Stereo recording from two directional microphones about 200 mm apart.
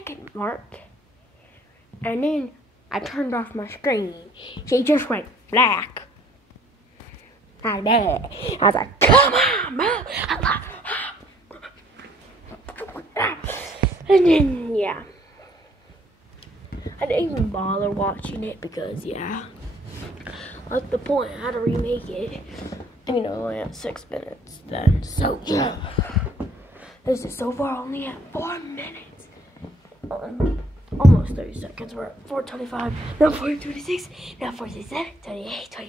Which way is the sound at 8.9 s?
10° left (ahead or behind).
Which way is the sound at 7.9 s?
25° left (ahead or behind).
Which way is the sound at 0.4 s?
10° left (ahead or behind).